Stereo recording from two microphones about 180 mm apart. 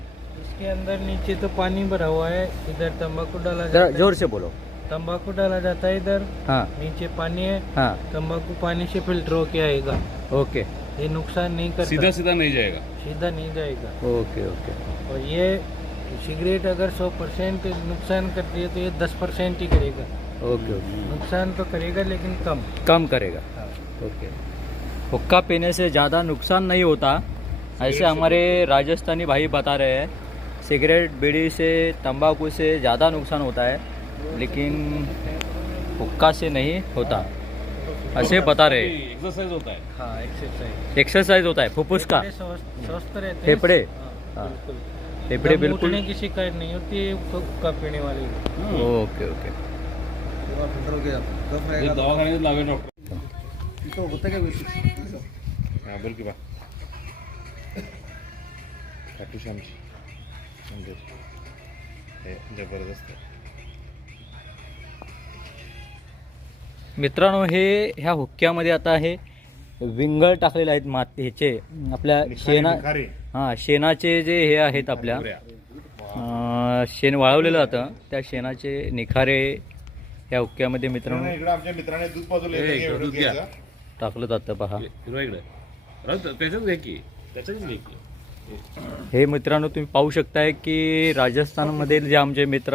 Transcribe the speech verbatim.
इसके अंदर नीचे तो पानी भरा हुआ है, इधर तंबाकू डाला जाता है। जोर से बोलो। तंबाकू डाला जाता है इधर। हाँ। नीचे पानी है। हाँ। तंबाकू पानी से फिल्टर होके आएगा। ओके। ये नुकसान नहीं करता। सीधा सीधा नहीं जाएगा। सीधा नहीं जाएगा। Okay okay. और ये सिगरेट अगर सौ परसेंट नुकसान करती है तो ये दस परसेंट ही करेगा। Okay okay. नुकसान तो करेगा लेकिन कम कम करेगा। हाँ। ओके। हुक्का पीने से ज़्यादा नुकसान नहीं होता, ऐसे हमारे राजस्थानी भाई बता रहे हैं। सिगरेट बीड़ी से तंबाकू से ज़्यादा नुकसान होता है लेकिन हुक्का से नहीं होता, ऐसे बता रहे। एक्सरसाइज होता है। हाँ, एक्सरसाइज एक्सरसाइज होता है। फुफ्फुस का स्वस्थ रहते हैं। फेफड़े। हाँ, फेफड़े बिल्कुल की शिकायत नहीं होती है हुक्का पीने वाले। Okay okay. बोल की बात खाटू श्यामची मंदिर हे जबरदस्त आहे मित्रांनो। हे ह्या हुक्क्यामध्ये आता हे विंगळ टाकलेले आहेत माती ह्याचे आपल्या शेणा हां शेणाचे जे हे आहेत आपल्या शेण वाळवलेलं जातं त्या शेणाचे निखारे ह्या हुक्क्यामध्ये मित्रांनो इकडे आमच्या मित्राने दूध पाजवले टाकलं जातं पहा। त्याच्याच घे की त्याच्याच घे की हे मित्रांनो तुम्ही पाहू शकताय की राजस्थानमध्ये जे आमचे मित्र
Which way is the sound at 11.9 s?
60° left (ahead or behind).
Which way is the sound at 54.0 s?
50° left (ahead or behind).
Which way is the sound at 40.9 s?
5° left (ahead or behind).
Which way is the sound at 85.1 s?
75° right (ahead or behind).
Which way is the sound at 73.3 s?
10° left (ahead or behind).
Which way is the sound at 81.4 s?
45° left (ahead or behind).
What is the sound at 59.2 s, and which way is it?
Speech, 50° left (ahead or behind).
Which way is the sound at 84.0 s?
5° left (ahead or behind).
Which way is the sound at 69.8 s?
30° left (ahead or behind).